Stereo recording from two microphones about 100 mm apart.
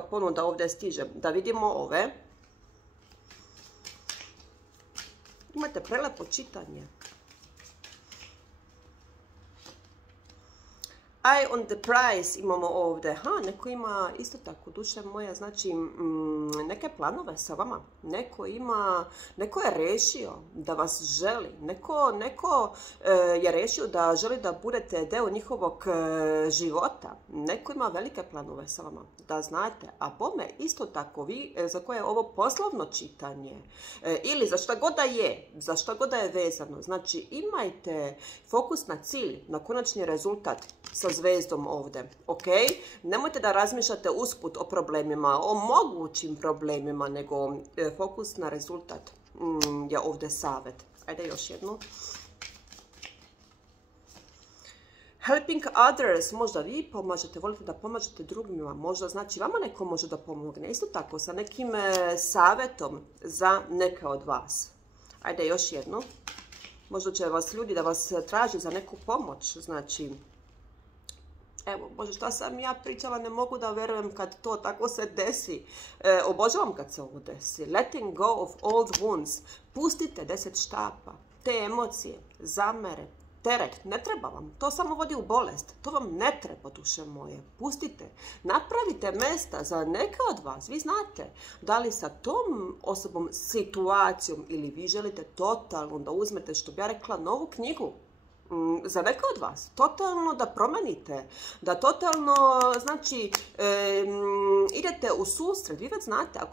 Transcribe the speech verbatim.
ponuda ovdje stiže. Da vidimo ove. Imate prelepo čitanje. Eye on the prize imamo ovdje. Ha, neko ima isto tako, duša moja, znači mm, neke planove sa vama. Neko ima, neko je rešio da vas želi. Neko, neko e, je rešio da želi da budete deo njihovog e, života. Neko ima velike planove sa vama, da znate. A bome isto tako, vi e, za koje je ovo poslovno čitanje e, ili za šta god da je, za šta god da je vezano. Znači imajte fokus na cilj, na konačni rezultat sa zvezdom ovdje, ok? Nemojte da razmišljate usput o problemima, o mogućim problemima, nego e, fokus na rezultat mm, je ovdje savjet. Ajde još jednu. Helping others, možda vi pomažete, volite da pomažete drugima, možda znači vama neko može da pomogne, isto tako sa nekim e, savjetom za neke od vas. Ajde još jednu. Možda će vas ljudi da vas traži za neku pomoć, znači... Evo, Bože, šta sam ja pričala, ne mogu da verujem kad to tako se desi. E, obožavam kad se ovo desi. Letting go of old wounds. Pustite deset štapa, te emocije, zamere, teret. Ne treba vam. To samo vodi u bolest. To vam ne treba, duše moje. Pustite. Napravite mesta za neke od vas. Vi znate da li sa tom osobom, situacijom ili vi želite totalno da uzmete, što bi ja rekla, novu knjigu. Za neke od vas, totalno da promenite, da totalno, znači, e, idete u susret, vi već znate, ako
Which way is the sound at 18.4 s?
30° left (ahead or behind).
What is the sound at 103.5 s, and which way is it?
Speech, 20° left (ahead or behind).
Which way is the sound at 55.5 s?
20° left (ahead or behind).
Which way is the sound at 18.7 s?
20° left (ahead or behind).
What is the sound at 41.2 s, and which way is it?
A woman's voice, 20° left (ahead or behind).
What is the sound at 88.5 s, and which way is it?
Speech, 25° left (ahead or behind).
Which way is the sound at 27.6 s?
20° left (ahead or behind).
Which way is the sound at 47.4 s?
20° left (ahead or behind).